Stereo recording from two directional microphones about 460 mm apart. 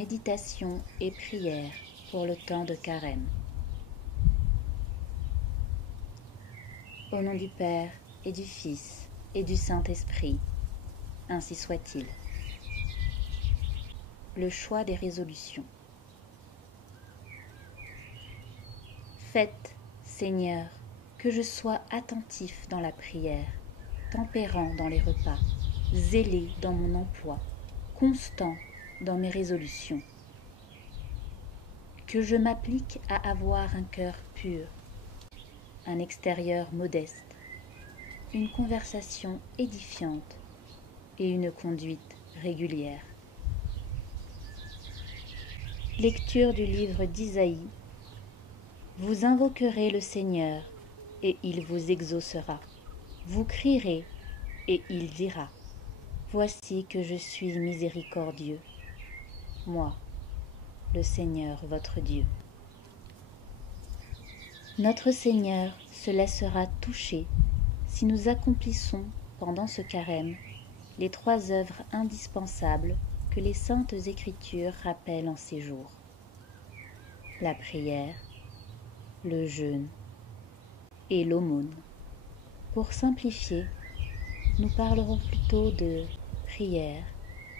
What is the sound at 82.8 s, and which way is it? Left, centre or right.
Speech, centre.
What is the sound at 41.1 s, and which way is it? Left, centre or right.
A woman's voice, centre.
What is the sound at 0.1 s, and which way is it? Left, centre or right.
Speech, centre.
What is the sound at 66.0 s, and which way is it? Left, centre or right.
Speech, centre.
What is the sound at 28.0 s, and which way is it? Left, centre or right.
A woman's voice, centre.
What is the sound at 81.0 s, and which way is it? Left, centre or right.
Speech, centre.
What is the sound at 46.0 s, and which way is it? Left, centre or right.
Speech, centre.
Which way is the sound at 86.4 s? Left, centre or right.
Centre.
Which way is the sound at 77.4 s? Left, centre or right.
Centre.